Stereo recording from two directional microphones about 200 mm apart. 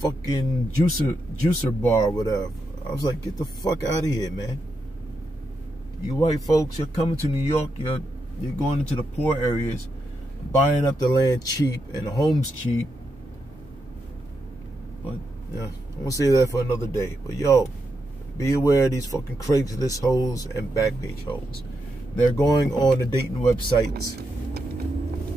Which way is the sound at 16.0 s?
15° left (ahead or behind).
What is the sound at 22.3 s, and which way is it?
Speech, 20° left (ahead or behind).